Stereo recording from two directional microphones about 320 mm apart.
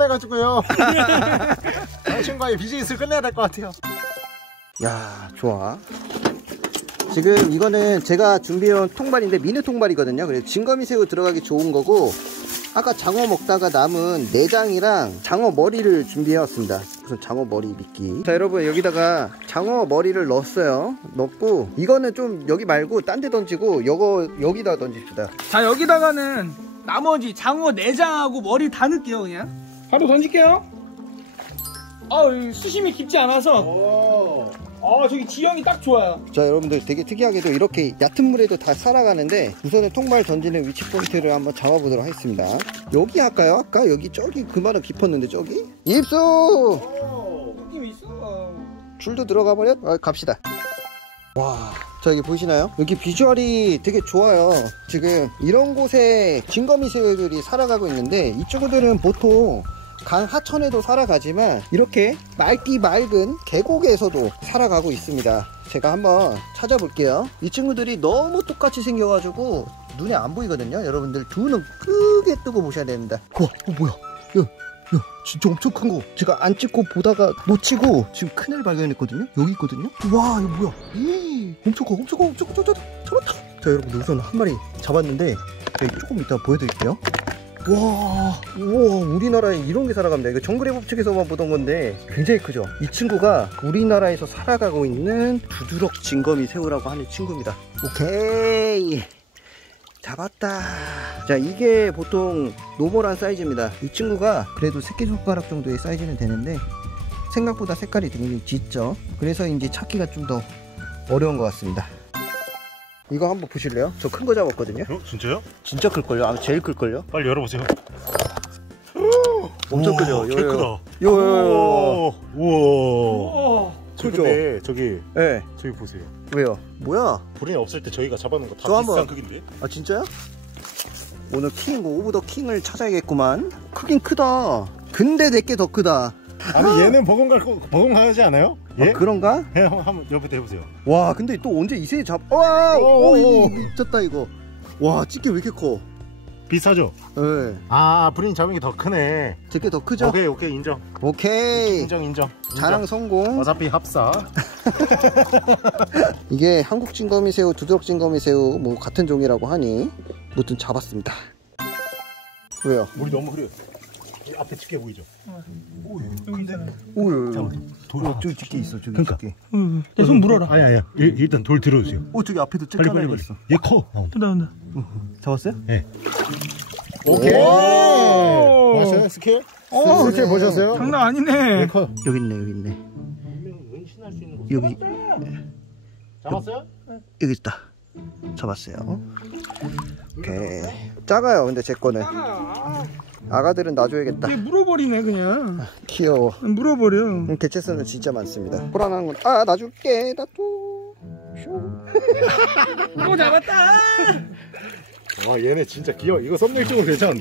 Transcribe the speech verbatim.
해가지고요. 당신과의 비즈니스를 끝내야 될 것 같아요. 야, 좋아. 지금 이거는 제가 준비해온 통발인데 미누 통발이거든요. 그래서 진거미 새우 들어가기 좋은 거고, 아까 장어 먹다가 남은 내장이랑 장어 머리를 준비해왔습니다. 우선 장어 머리 미끼. 자, 여러분 여기다가 장어 머리를 넣었어요. 넣고 이거는 좀 여기 말고 딴 데 던지고 요거 여기다 던집시다. 자, 여기다가는 나머지 장어 내장하고 머리 다 넣을게요. 그냥 바로 던질게요. 아, 수심이 깊지 않아서. 오. 아, 저기 지형이 딱 좋아요. 자, 여러분들 되게 특이하게도 이렇게 얕은 물에도 다 살아가는데, 우선은 통발 던지는 위치 포인트를 한번 잡아보도록 하겠습니다. 여기 할까요? 아까 여기 저기 그만은 깊었는데 저기? 입수! 오, 느낌 있어. 줄도 들어가 버렸? 아, 갑시다. 와, 자, 여기 보이시나요? 여기 비주얼이 되게 좋아요. 지금 이런 곳에 진거미 새우들이 살아가고 있는데, 이쪽들은 보통 강 하천에도 살아가지만 이렇게 맑디 맑은 계곡에서도 살아가고 있습니다. 제가 한번 찾아볼게요. 이 친구들이 너무 똑같이 생겨가지고 눈에 안 보이거든요. 여러분들 두 눈 크게 뜨고 보셔야 됩니다. 우와, 어, 뭐야? 야, 야, 진짜 엄청 큰 거. 제가 안 찍고 보다가 놓치고 지금 큰애를 발견했거든요. 여기 있거든요. 와, 이거 뭐야? 에이, 엄청 커, 엄청 커, 엄청 커, 엄청 커. 잡았다. 자, 여러분들 우선 한 마리 잡았는데 제가 조금 이따 보여드릴게요. 와, 우와, 우리나라에 이런 게 살아갑니다. 이거 정글의 법칙에서만 보던 건데 굉장히 크죠. 이 친구가 우리나라에서 살아가고 있는 두드럭 진거미 새우라고 하는 친구입니다. 오케이, 잡았다. 자, 이게 보통 노멀한 사이즈입니다. 이 친구가 그래도 새끼손가락 정도의 사이즈는 되는데 생각보다 색깔이 되게 짙죠. 그래서 이제 찾기가 좀 더 어려운 것 같습니다. 이거 한번 보실래요? 저 큰 거 잡았거든요. 어? 진짜요? 진짜 클걸요? 아마 제일 클걸요? 빨리 열어보세요. 엄청 크죠? 개 크다. 요요요. 우와. 크죠? 근데 저기, 네. 저기 보세요. 왜요? 뭐야? 불이 없을 때 저희가 잡아놓은 거 다 비슷한 한번... 크기인데? 아, 진짜요? 오늘 킹, 오브 더 킹을 찾아야겠구만. 크긴 크다. 근데 내게 더 크다. 아니, 얘는 버금갈 거, 버금가지 않아요? 예? 아, 그런가? 예, 한번 옆에 해보세요. 와, 근데 또 언제 이새 잡, 와, 오, 오, 미쳤다, 이거. 와, 집게 왜 이렇게 커? 비싸죠? 네. 아, 브린 잡은 게 더 크네. 제게 더 크죠? 오케이, 오케이, 인정. 오케이. 인정, 인정. 자랑 성공. 어차피 합사. 이게 한국 진거미 새우, 두드럭 진거미 새우, 뭐, 같은 종이라고 하니, 무튼 잡았습니다. 왜요? 물이 너무 흐려요. 앞에 집게 보이죠? 오, 근데 오유. 돌, 어, 저기 집게 있어. 저기 그러니까. 집게. 응. 내 손 물어라. 아니 아니야. 일단 돌 들어주세요. 오, 저기 앞에도 쬐 하나 있어. 얘 커. 온다 온다. 잡았어요? 네. 오케이. 보셨어요? 스케일? 어, 스케일 보셨어요? 장난 아니네. 얘 커. 여기 있네, 여기 있네. 은신할 수 있는 곳. 여기. 잡았어요? 여기 있다. 잡았어요. 오케이. 작아요, 근데 제 거는. 아가들은 놔줘야겠다. 이게 물어버리네 그냥. 아, 귀여워. 물어버려. 음, 개체수는 진짜 많습니다. 불안한 건, 아, 놔줄게. 나 또. 또 잡았다. 와, 얘네 진짜 귀여워. 이거 썸네일 쪽으로 괜찮은데.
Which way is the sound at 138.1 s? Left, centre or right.
Left.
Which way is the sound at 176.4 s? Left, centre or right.
Centre.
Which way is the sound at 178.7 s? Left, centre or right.
Left.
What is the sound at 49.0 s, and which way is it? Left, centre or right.
Speech, centre.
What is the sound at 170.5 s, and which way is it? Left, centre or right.
A man's voice, left.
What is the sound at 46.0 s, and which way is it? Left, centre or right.
Speech, centre.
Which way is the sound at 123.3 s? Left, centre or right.
Centre.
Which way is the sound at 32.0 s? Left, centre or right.
Centre.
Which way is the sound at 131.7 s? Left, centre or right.
Right.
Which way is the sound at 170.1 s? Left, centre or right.
Left.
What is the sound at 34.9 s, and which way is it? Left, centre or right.
Speech, left.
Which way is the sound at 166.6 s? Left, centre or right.
Centre.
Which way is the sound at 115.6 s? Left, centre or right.
Centre.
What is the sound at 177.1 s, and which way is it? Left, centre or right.
Speech, left.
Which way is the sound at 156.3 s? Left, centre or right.
Right.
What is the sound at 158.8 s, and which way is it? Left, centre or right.
Speech, centre.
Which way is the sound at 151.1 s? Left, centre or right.
Centre.